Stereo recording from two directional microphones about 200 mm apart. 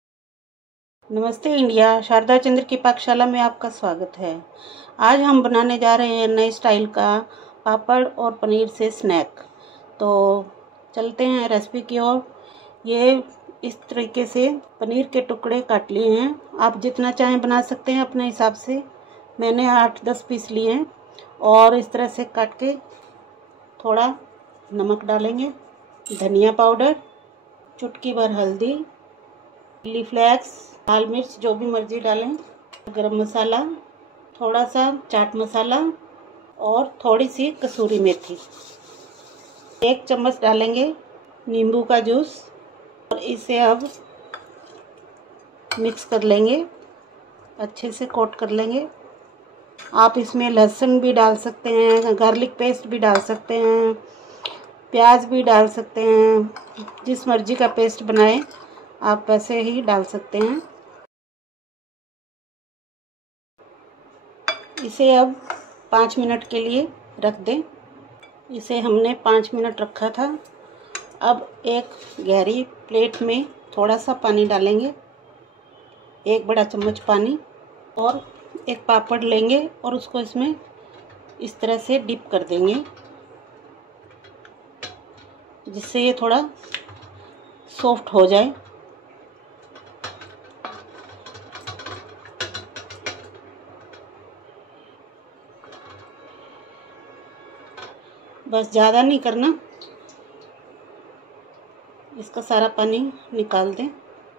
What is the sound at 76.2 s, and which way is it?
A woman's voice, 30° right (ahead or behind).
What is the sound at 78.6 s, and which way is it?
A woman's voice, 35° right (ahead or behind).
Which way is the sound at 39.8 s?
30° right (ahead or behind).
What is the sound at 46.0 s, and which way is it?
A woman's voice, 20° right (ahead or behind).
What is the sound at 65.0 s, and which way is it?
A woman's voice, 30° right (ahead or behind).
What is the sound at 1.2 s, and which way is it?
Speech, 25° right (ahead or behind).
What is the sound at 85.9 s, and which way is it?
Speech, 30° right (ahead or behind).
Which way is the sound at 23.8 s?
35° right (ahead or behind).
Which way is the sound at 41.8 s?
30° right (ahead or behind).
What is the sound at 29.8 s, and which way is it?
Speech, 35° right (ahead or behind).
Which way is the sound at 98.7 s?
35° right (ahead or behind).